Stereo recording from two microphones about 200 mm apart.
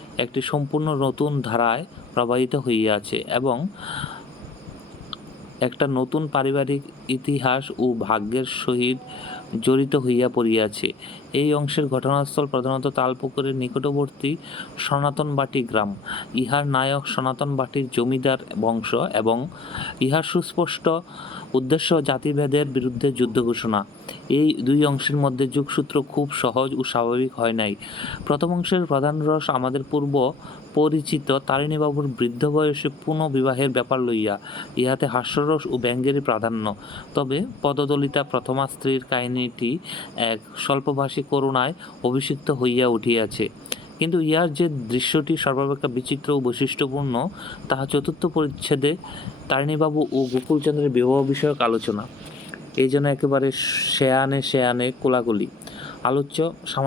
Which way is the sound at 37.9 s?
25° left (ahead or behind).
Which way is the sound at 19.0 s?
25° left (ahead or behind).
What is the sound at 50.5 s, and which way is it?
A man's voice, 10° left (ahead or behind).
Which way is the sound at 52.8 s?
20° left (ahead or behind).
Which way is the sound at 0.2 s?
25° left (ahead or behind).